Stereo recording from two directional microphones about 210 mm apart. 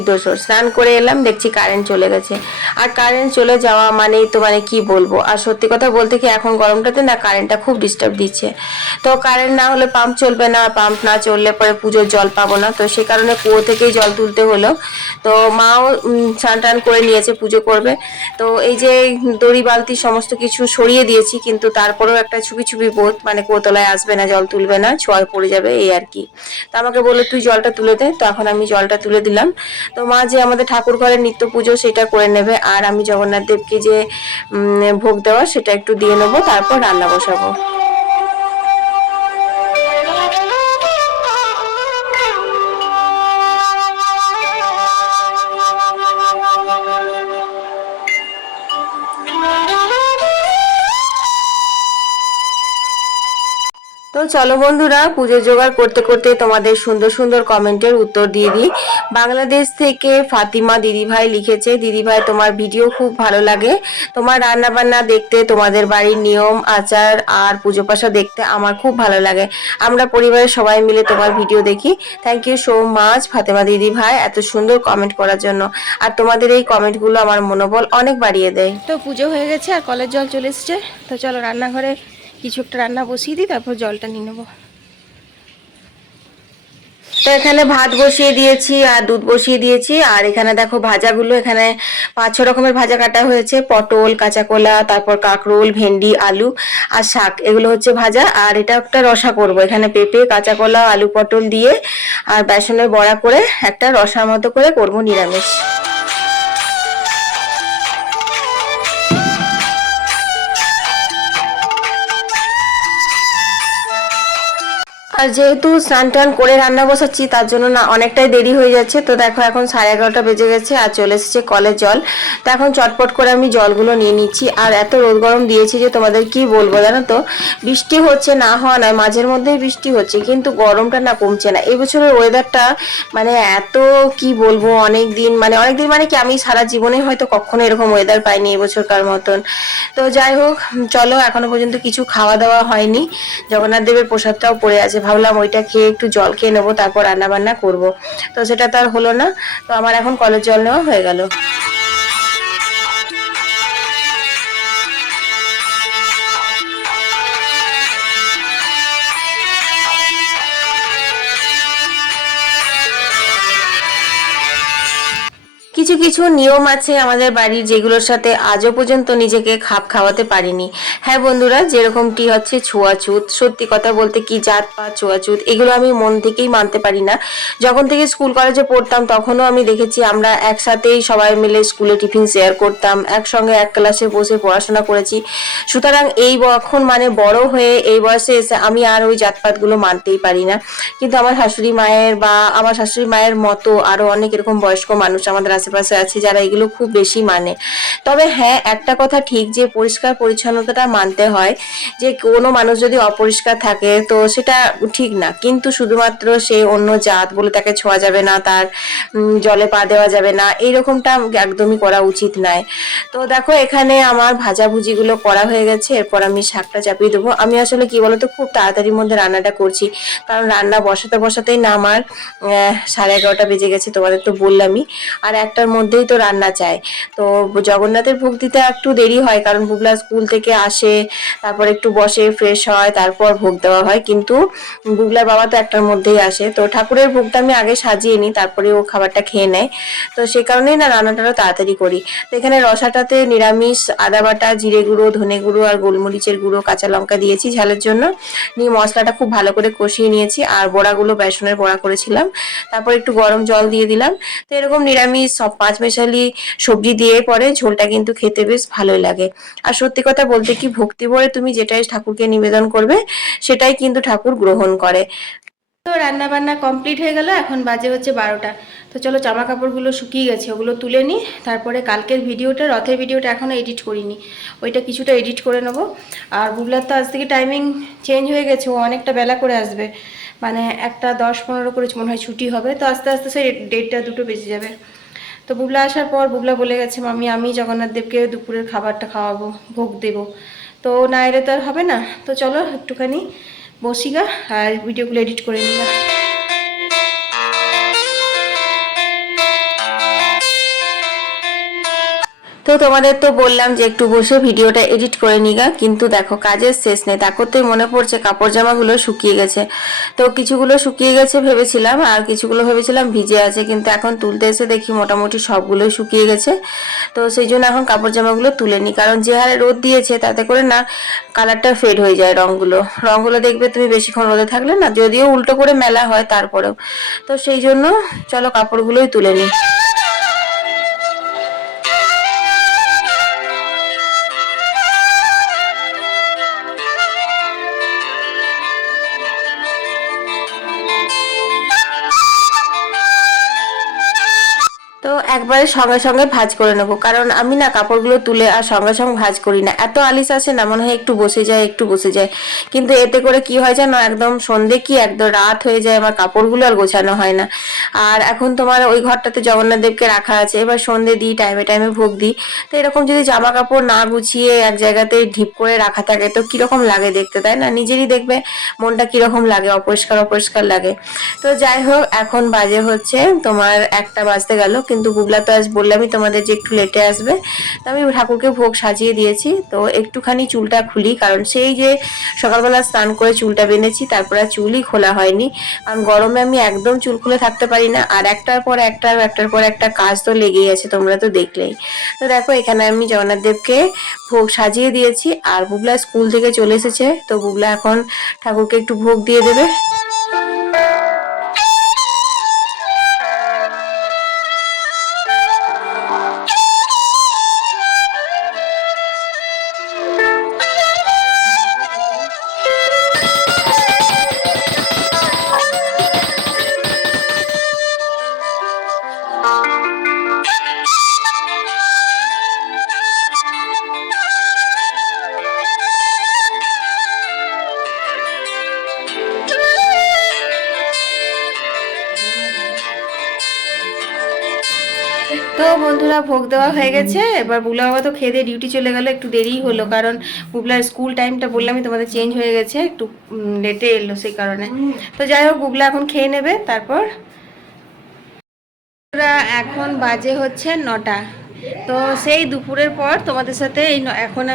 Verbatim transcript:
দোষর স্নান করে এলাম, দেখছি কারেন্ট চলে গেছে। আর কারেন্ট চলে যাওয়া মানেই তো মানে কি বলবো, আর সত্যি কথা বলতে কি এখন গরমটাতে না কারেন্টটা খুব ডিস্টার্ব দিচ্ছে। তো কারেন্ট না হলে পাম্প চলবে না, পাম্প না চললে পরে পুজোর জল পাবো না, তো সে কারণে কুয়ো থেকেই জল তুলতে হলো। তো মাও স্নান টান করে নিয়েছে, পুজো করবে। তো এই যে দড়ি বালতি সমস্ত কিছু সরিয়ে দিয়েছি, কিন্তু তারপরেও একটা ছুপি ছুপি বোধ, মানে কুয়োতলায় আসবে না, জল তুলবে না, ছোঁয়ায় পড়ে যাবে এই আর কি। তো আমাকে বললো তুই জলটা তুলে দে, তো এখন আমি জলটা তুলে দিলাম। তো মা যে আমাদের ঠাকুর ঘরের নিত্য পুজো সেটা করে নেবে, আর আমি জগন্নাথ দেবকে যে ভোগ দেওয়া সেটা একটু দিয়ে নেবো, তারপর রান্না বসাবো। তো চলো বন্ধুরা, পুজো জোগাড় করতে করতে তোমাদের সুন্দর সুন্দর কমেন্টের উত্তর দিয়ে দিই। বাংলাদেশ থেকে ফাতিমা দিদিভাই লিখেছে, দিদিভাই তোমার ভিডিও খুব ভালো লাগে, তোমার রান্না বান্না দেখতে, তোমাদের বাড়ির নিয়ম আচার আর পুজো পাশা দেখতে আমার খুব ভালো লাগে, আমরা পরিবারের সবাই মিলে তোমার ভিডিও দেখি। Thank you so much Fatima দিদিভাই এত সুন্দর কমেন্ট করার জন্য, আর তোমাদের এই কমেন্টগুলো আমার মনোবল অনেক বাড়িয়ে দেয়। তো পুজো হয়ে গেছে আর কলের জল চলে এসছে, তো চলো রান্নাঘরে কিছু একটা রান্না বসিয়ে দিই, তারপর জলটা নিয়ে নেবো। তো এখানে ভাত বসিয়ে দিয়েছি আর দুধ বসিয়ে দিয়েছি, আর এখানে দেখো ভাজাগুলো, এখানে পাঁচ ছ রকমের ভাজা কাটা হয়েছে, পটল, কাঁচা কলা, তারপর কাঁকরোল, ভেন্ডি, আলু আর শাক, এগুলো হচ্ছে ভাজা। আর এটা একটা রসা করব, এখানে পেঁপে, কাঁচা কলা, আলু পটল দিয়ে আর বেসনের বড়া করে একটা রসার মতো করে করব নিরামিষ। আর যেহেতু স্নান টান করে রান্না বসাচ্ছি তার জন্য না অনেকটাই দেরি হয়ে যাচ্ছে। তো দেখো এখন সাড়ে এগারোটা বেজে গেছে আর চলে এসেছে কলের জল। তো এখন চটপট করে আমি জলগুলো নিয়ে নিচ্ছি। আর এত রোদ গরম দিয়েছি যে তোমাদের কি বলবো জানো তো, বৃষ্টি হচ্ছে না হওয়া নয়, মাঝের মধ্যেই বৃষ্টি হচ্ছে, কিন্তু গরমটা না কমছে না। এই বছরের ওয়েদারটা মানে এত কি বলবো, অনেক দিন মানে অনেক দিন মানে কি আমি সারা জীবনে হয়তো কখনো এরকম ওয়েদার পাইনি এবছরকার মতন। তো যাই হোক চলো, এখনো পর্যন্ত কিছু খাওয়া দাওয়া হয়নি, জগন্নাথ দেবের প্রসাদটাও পড়ে আছে, ভাবলাম ওইটা খেয়ে একটু জল খেয়ে নেবো, তারপর রান্না বান্না করবো। তো সেটা তো আর হলো না। তো আমার এখন কলের জল নেওয়া হয়ে গেল। কিছু কিছু নিয়ম আছে আমাদের বাড়ির যেগুলোর সাথে আজও পর্যন্ত নিজেকে খাপ খাওয়াতে পারিনি। হ্যাঁ বন্ধুরা, যেরকমটি হচ্ছে ছোঁয়াছুত, সত্যি কথা বলতে কি জাত পাত ছোঁয়াছুত, এগুলো আমি মন থেকেই মানতে পারি না। যখন থেকে স্কুল কলেজে পড়তাম তখনও আমি দেখেছি আমরা একসাথেই সবাই মিলে স্কুলে টিফিন শেয়ার করতাম, একসঙ্গে এক ক্লাসে বসে পড়াশোনা করেছি। সুতরাং এই এখন মানে বড় হয়ে এই বয়সে এসে আমি আর ওই জাতপাতগুলো মানতেই পারি না। কিন্তু আমার শাশুড়ি মায়ের বা আমার শাশুড়ি মায়ের মতো আরো অনেক এরকম বয়স্ক মানুষ আমাদের আশেপাশে আছে যারা এগুলো খুব বেশি মানে। তবে হ্যাঁ, একটা কথা ঠিক যে পরিষ্কার পরিচ্ছন্নতাটা মানতে হয়, যে কোনো মানুষ যদি অপরিষ্কার থাকে তো সেটা ঠিক না, কিন্তু শুধুমাত্র সে অন্য জাত বলে তাকে ছোঁয়া যাবে না, তার জলে পা দেওয়া যাবে না, এইরকমটা একদমই করা উচিত নয়। তো দেখো এখানে আমার ভাজাভুজিগুলো করা হয়ে গেছে, এরপর আমি শাকটা চাপিয়ে দেবো। আমি আসলে কি বলতো খুব তাড়াতাড়ির মধ্যে রান্নাটা করছি, কারণ রান্না বসাতে বসাতেই না আমার সাড়ে এগারোটা বেজে গেছে, তোমাদের তো বললামই। আর একটার মধ্যেই তো রান্না চাই। তো জগন্নাথের ভোগ দিতে একটু দেরি হয়, কারণ বুবলা স্কুল থেকে আসে, তারপর একটু বসে ফ্রেশ হয়, তারপর ভোগ দেওয়া হয়। কিন্তু বুবলার বাবা তো একটার মধ্যেই আসে, তো ঠাকুরের ভোগটা আমি আগে সাজিয়ে নিই, তারপরে ও খাবারটা খেয়ে নেয়। তো সে কারণেই না রান্নাটাও তাড়াতাড়ি করি। তো এখানে রসাটাতে নিরামিষ আদা বাটা, জিরে গুঁড়ো, ধনে গুঁড়ো আর গোলমরিচের গুঁড়ো, কাঁচা লঙ্কা দিয়েছি ঝালের জন্য। নিয়ে মশলাটা খুব ভালো করে কষিয়ে নিয়েছি আর বড়াগুলো বেসনের বড়া করেছিলাম। তারপর একটু গরম জল দিয়ে দিলাম। তো এরকম নিরামিষ সব পাঁচ মেশালি সবজি দিয়ে পরে ঝোলটা কিন্তু খেতে বেশ ভালোই লাগে। আর সত্যি কথা বলতে কি, ভক্তি ভরে তুমি যেটাই ঠাকুরকে নিবেদন করবে সেটাই কিন্তু ঠাকুর গ্রহণ করে। তো রান্না বান্না কমপ্লিট হয়ে গেল, এখন বাজে হচ্ছে বারোটা। তো চলো জামা কাপড়গুলো শুকিয়ে গেছে, ওগুলো তুলে নিই। তারপরে কালকের ভিডিওটা, রথের ভিডিওটা এখনও এডিট করিনি, ওইটা কিছুটা এডিট করে নেবো। আর বুবলার তো আজ থেকে টাইমিং চেঞ্জ হয়ে গেছে, ও অনেকটা বেলা করে আসবে, মানে একটা দশ পনেরো করে মনে হয় ছুটি হবে। তো আস্তে আস্তে সেই ডেটটা দুটো বেজে যাবে। তো বুবলা আসার পর বুবলা বলে গেছে, মামি আমি জগন্নাথ দেবকে দুপুরের খাবারটা খাওয়াবো, ভোগ দেবো। তো না এলে তো আর হবে না। তো চলো একটুখানি বসি গা আর ভিডিওগুলো এডিট করে নিই গা। তো তোমাদের তো বললাম যে একটু বসে ভিডিওটা এডিট করে নিগা, কিন্তু দেখো কাজের শেষ নেই। তা করতেই মনে পড়ছে কাপড় জামাগুলো শুকিয়ে গেছে। তো কিছুগুলো শুকিয়ে গেছে ভেবেছিলাম, আর কিছুগুলো ভেবেছিলাম ভিজে আছে, কিন্তু এখন তুলতে এসে দেখি মোটামুটি সবগুলোই শুকিয়ে গেছে। তো সেই জন্য এখন কাপড় জামাগুলো তুলে নিই, কারণ যে হারে রোদ দিয়েছে তাতে করে না কালারটা ফেড হয়ে যায়, রঙগুলো রঙগুলো দেখবে তুমি বেশিক্ষণ রোদে থাকলে না, যদিও উল্টো করে মেলা হয় তারপরেও। তো সেই জন্য চলো কাপড়গুলোই তুলে নিই। তো একবারে সঙ্গে সঙ্গে ভাঁজ করে নেবো, কারণ আমি না কাপড়গুলো তুলে আর সঙ্গে সঙ্গে ভাঁজ করি না। এত আলিশ আসে না, মনে হয় একটু বসে যায় একটু বসে যায়, কিন্তু এতে করে কি হয় জানো, একদম সন্ধে কি একদম রাত হয়ে যায়, আমার কাপড়গুলো আর গোছানো হয় না। আর এখন তোমার ওই ঘরটাতে জগন্নাথ দেবকে রাখা আছে, এবার সন্ধে দিই, টাইমে টাইমে ভোগ দিই। তো এরকম যদি জামা কাপড় না গুছিয়ে এক জায়গাতে ঢিপ করে রাখা থাকে তো কিরকম লাগে দেখতে, তাই না? নিজেরই দেখবে মনটা কিরকম লাগে, অপরিষ্কার অপরিষ্কার লাগে। তো যাই হোক, এখন বাজে হচ্ছে তোমার একটা বাজতে গেল, কিন্তু বুবলা তো আজ বললামই তোমাদের যে একটু লেটে আসবে। তো আমি ঠাকুরকে ভোগ সাজিয়ে দিয়েছি। তো একটুখানি চুলটা খুলি, কারণ সেই যে সকালবেলা স্নান করে চুলটা বেঁধেছি তারপরে চুলই খোলা হয়নি, কারণ গরমে আমি একদম চুল খুলে থাকতে পারি না। আর একটার পর একটা একটার পর একটা কাজ তো লেগেই আছে, তোমরা তো দেখলেই। তো দেখো এখানে আমি জগন্নাথ দেবকে ভোগ সাজিয়ে দিয়েছি, আর বুবলা স্কুল থেকে চলে এসেছে। তো বুবলা এখন ঠাকুরকে একটু ভোগ দিয়ে দেবে। তো বন্ধুরা ভোগ দেওয়া হয়ে গেছে, এবার বুবলা বাবা তো খেয়ে দিয়ে ডিউটি চলে গেল। একটু দেরিই হলো, কারণ বুবলার স্কুল টাইমটা বললামই তোমাদের চেঞ্জ হয়ে গেছে, একটু লেটে এলো সেই কারণে। তো যাই হোক, বুবলা এখন খেয়ে নেবে। তারপর এখন বাজে হচ্ছে নটা। তো সেই দুপুরের পর তোমাদের সাথে এই এখন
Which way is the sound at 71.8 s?
15° left (ahead or behind).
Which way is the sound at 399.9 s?
55° left (ahead or behind).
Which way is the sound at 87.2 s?
15° left (ahead or behind).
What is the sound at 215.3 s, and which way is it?
Speech, 25° left (ahead or behind).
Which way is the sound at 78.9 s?
Centre (ahead or behind).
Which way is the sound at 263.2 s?
20° left (ahead or behind).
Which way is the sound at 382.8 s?
20° left (ahead or behind).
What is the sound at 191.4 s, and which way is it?
Speech, 20° left (ahead or behind).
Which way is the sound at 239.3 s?
20° left (ahead or behind).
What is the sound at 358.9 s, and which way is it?
Speech, 20° left (ahead or behind).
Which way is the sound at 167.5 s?
20° left (ahead or behind).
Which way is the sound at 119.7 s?
15° left (ahead or behind).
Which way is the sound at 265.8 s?
5° left (ahead or behind).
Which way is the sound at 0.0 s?
20° left (ahead or behind).